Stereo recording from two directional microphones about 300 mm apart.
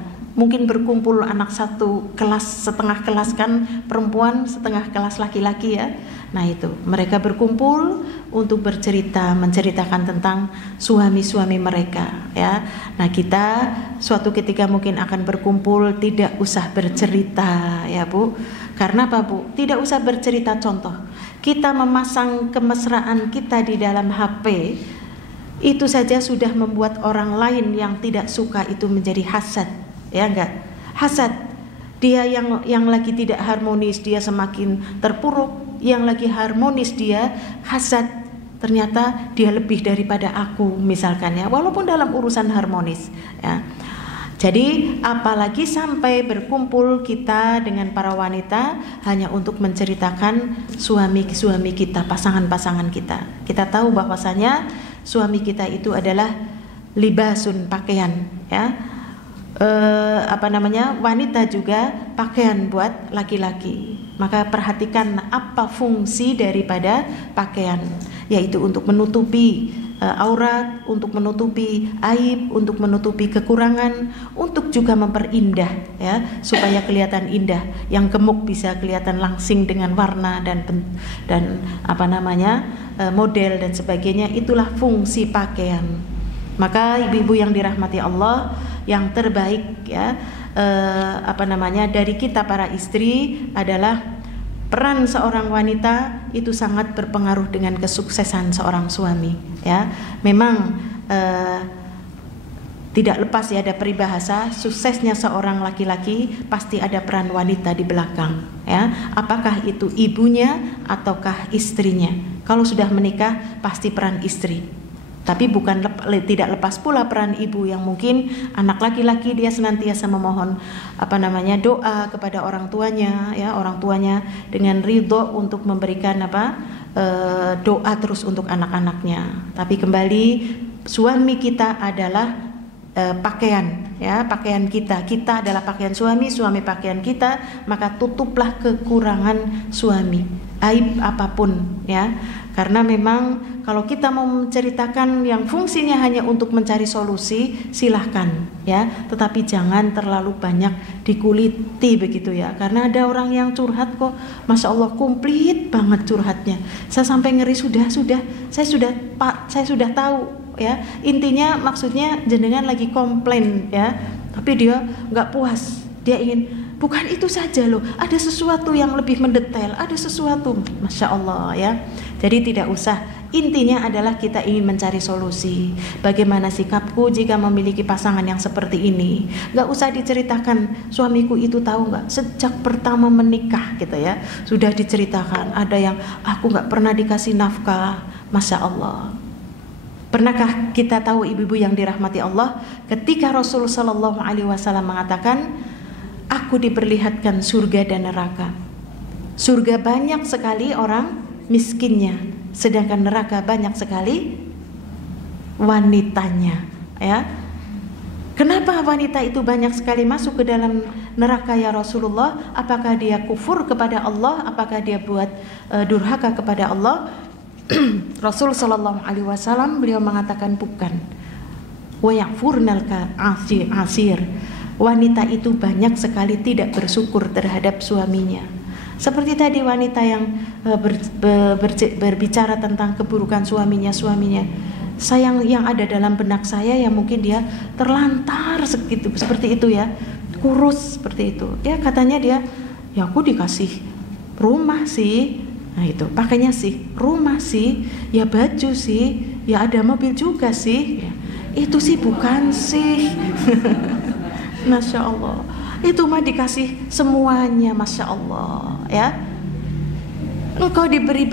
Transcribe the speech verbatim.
Mungkin berkumpul anak satu kelas, setengah kelas kan perempuan, setengah kelas laki-laki ya. Nah itu, mereka berkumpul untuk bercerita, menceritakan tentang suami-suami mereka ya. Nah kita suatu ketika mungkin akan berkumpul, tidak usah bercerita ya Bu. Karena apa Bu? Tidak usah bercerita contoh. Kita memasang kemesraan kita di dalam H P, itu saja sudah membuat orang lain yang tidak suka itu menjadi hasad. Ya enggak, hasad. Dia yang yang lagi tidak harmonis, dia semakin terpuruk. Yang lagi harmonis dia hasad. Ternyata dia lebih daripada aku misalkan ya, walaupun dalam urusan harmonis ya. Jadi apalagi sampai berkumpul kita dengan para wanita hanya untuk menceritakan suami-suami kita, pasangan-pasangan kita. Kita tahu bahwasanya suami kita itu adalah libasun, pakaian ya. Eh, apa namanya, wanita juga pakaian buat laki-laki. Maka perhatikan apa fungsi daripada pakaian, yaitu untuk menutupi eh, aurat, untuk menutupi aib, untuk menutupi kekurangan, untuk juga memperindah ya, supaya kelihatan indah. Yang gemuk bisa kelihatan langsing dengan warna dan dan apa namanya eh, model dan sebagainya. Itulah fungsi pakaian. Maka ibu-ibu yang dirahmati Allah, yang terbaik ya eh, apa namanya dari kita para istri adalah peran seorang wanita itu sangat berpengaruh dengan kesuksesan seorang suami ya. Memang eh, tidak lepas ya, ada peribahasa suksesnya seorang laki-laki pasti ada peran wanita di belakang ya. Apakah itu ibunya ataukah istrinya? Kalau sudah menikah pasti peran istri. Tapi bukan lep, tidak lepas pula peran ibu yang mungkin anak laki-laki dia senantiasa memohon apa namanya doa kepada orang tuanya ya, orang tuanya dengan ridho untuk memberikan apa e, doa terus untuk anak-anaknya. Tapi kembali suami kita adalah e, pakaian ya, pakaian kita. Kita adalah pakaian suami, suami pakaian kita, maka tutuplah kekurangan suami, aib apapun ya. Karena memang kalau kita mau menceritakan yang fungsinya hanya untuk mencari solusi, silahkan ya, tetapi jangan terlalu banyak dikuliti begitu ya. Karena ada orang yang curhat kok, masya Allah komplit banget curhatnya. Saya sampai ngeri, sudah sudah, saya sudah pak, saya sudah tahu ya. Intinya maksudnya jenengan lagi komplain ya, tapi dia nggak puas, dia ingin. Bukan itu saja loh, ada sesuatu yang lebih mendetail, ada sesuatu, masya Allah ya. Jadi tidak usah, intinya adalah kita ingin mencari solusi. Bagaimana sikapku jika memiliki pasangan yang seperti ini? Gak usah diceritakan, suamiku itu tahu gak, sejak pertama menikah gitu ya, sudah diceritakan. Ada yang aku gak pernah dikasih nafkah, masya Allah. Pernahkah kita tahu ibu-ibu yang dirahmati Allah, ketika Rasul Shallallahu Alaihi Wasallam mengatakan, aku diperlihatkan surga dan neraka. Surga banyak sekali orang miskinnya, sedangkan neraka banyak sekali wanitanya ya. Kenapa wanita itu banyak sekali masuk ke dalam neraka ya Rasulullah? Apakah dia kufur kepada Allah? Apakah dia buat uh, durhaka kepada Allah? Rasul Shallallahu Alaihi Wasallam beliau mengatakan bukan. Wa yakfurnal asir. Wanita itu banyak sekali tidak bersyukur terhadap suaminya. Seperti tadi wanita yang ber, ber, ber, berbicara tentang keburukan suaminya, suaminya. Sayang yang ada dalam benak saya yang mungkin dia terlantar segitu, seperti itu ya, kurus seperti itu. Dia katanya dia, ya aku dikasih rumah sih, nah itu pakainya sih, rumah sih, ya baju sih, ya ada mobil juga sih. Ya, itu sih bukan sih. Masya Allah, itu mah dikasih semuanya, masya Allah ya. Engkau diberi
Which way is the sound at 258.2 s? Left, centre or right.
Centre.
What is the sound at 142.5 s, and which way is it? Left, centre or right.
A woman's voice, centre.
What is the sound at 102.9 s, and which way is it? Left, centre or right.
A woman's voice, centre.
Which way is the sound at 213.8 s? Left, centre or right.
Centre.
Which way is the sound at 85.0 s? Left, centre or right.
Centre.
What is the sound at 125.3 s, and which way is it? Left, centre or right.
A woman's voice, centre.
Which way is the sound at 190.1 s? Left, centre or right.
Centre.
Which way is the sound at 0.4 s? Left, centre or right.
Centre.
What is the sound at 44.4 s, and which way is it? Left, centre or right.
A woman's voice, centre.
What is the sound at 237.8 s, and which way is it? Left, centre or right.
A woman's voice, centre.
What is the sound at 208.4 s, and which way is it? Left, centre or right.
A woman's voice, centre.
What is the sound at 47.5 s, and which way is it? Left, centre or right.
A woman's voice, centre.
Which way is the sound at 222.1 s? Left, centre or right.
Centre.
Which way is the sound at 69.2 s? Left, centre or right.
Centre.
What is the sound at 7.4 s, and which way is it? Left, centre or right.
A woman's voice, left.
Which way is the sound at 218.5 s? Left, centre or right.
Centre.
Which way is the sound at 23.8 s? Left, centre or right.
Centre.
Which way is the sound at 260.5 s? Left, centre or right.
Centre.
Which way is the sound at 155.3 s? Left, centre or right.
Centre.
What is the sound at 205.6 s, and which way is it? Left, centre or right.
A woman's voice, centre.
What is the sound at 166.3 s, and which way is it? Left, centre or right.
A woman's voice, centre.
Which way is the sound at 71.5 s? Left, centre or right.
Centre.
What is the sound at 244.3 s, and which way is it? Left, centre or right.
A woman's voice, centre.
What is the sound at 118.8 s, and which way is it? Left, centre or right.
A woman's voice, centre.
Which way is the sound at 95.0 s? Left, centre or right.
Centre.